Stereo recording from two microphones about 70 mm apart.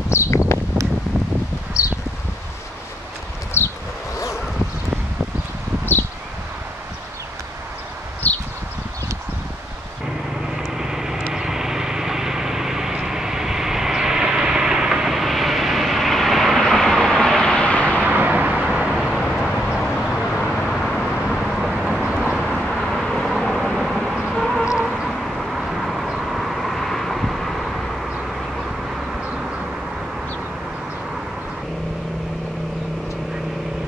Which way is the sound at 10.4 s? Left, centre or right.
Centre.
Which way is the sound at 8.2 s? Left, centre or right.
Left.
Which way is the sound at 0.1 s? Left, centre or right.
Left.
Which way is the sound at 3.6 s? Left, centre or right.
Left.